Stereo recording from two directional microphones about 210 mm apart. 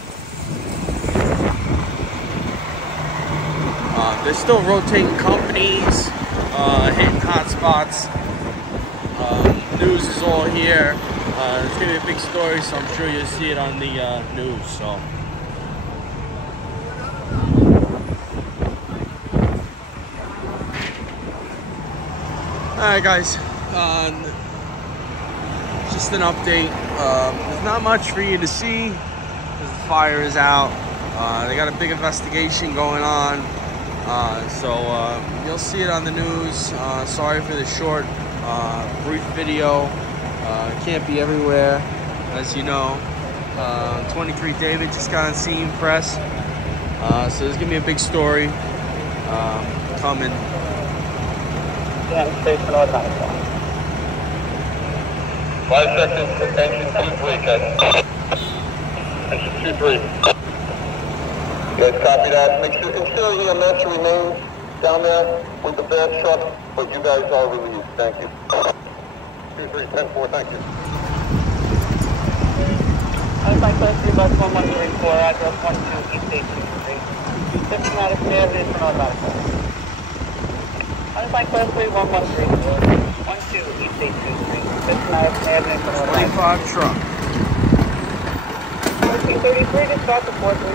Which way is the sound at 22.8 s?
20° right (ahead or behind).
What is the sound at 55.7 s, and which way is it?
A man's voice, 5° right (ahead or behind).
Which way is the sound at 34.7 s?
5° right (ahead or behind).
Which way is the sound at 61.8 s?
15° left (ahead or behind).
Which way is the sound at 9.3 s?
25° right (ahead or behind).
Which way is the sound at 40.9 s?
5° left (ahead or behind).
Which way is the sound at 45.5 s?
10° right (ahead or behind).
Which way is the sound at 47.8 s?
20° right (ahead or behind).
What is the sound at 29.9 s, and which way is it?
Speech, 10° right (ahead or behind).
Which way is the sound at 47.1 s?
5° right (ahead or behind).